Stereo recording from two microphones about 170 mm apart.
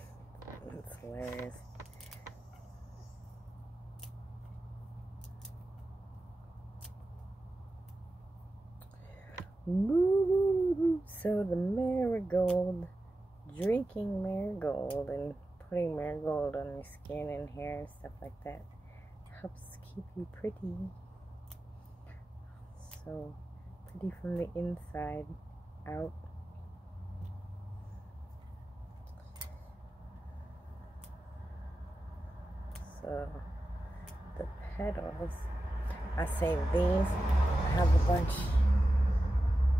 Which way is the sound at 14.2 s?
10° left (ahead or behind).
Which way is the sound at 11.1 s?
10° left (ahead or behind).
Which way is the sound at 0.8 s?
15° left (ahead or behind).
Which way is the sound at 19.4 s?
25° left (ahead or behind).